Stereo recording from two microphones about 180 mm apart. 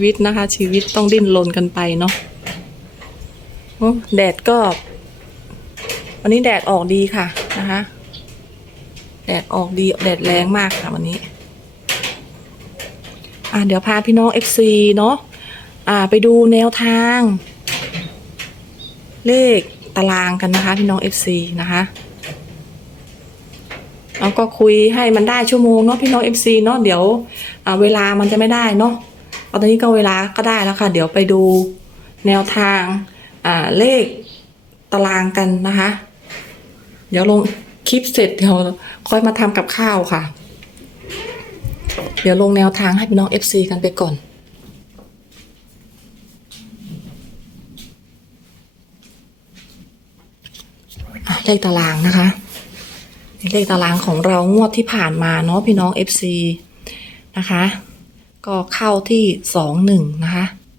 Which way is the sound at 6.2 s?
10° left (ahead or behind).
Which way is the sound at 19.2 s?
15° left (ahead or behind).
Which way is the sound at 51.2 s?
25° left (ahead or behind).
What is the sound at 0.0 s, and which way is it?
Speech, 10° left (ahead or behind).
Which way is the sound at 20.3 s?
10° left (ahead or behind).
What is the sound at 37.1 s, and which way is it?
A woman's voice, 20° left (ahead or behind).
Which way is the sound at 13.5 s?
10° left (ahead or behind).